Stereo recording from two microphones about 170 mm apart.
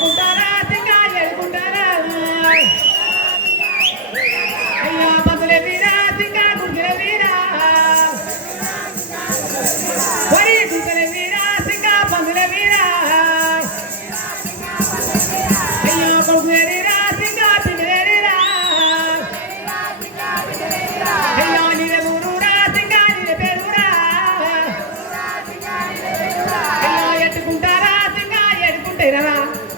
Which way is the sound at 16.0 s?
55° right (ahead or behind).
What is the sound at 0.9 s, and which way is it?
Music, 55° right (ahead or behind).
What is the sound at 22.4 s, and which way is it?
Music, 55° right (ahead or behind).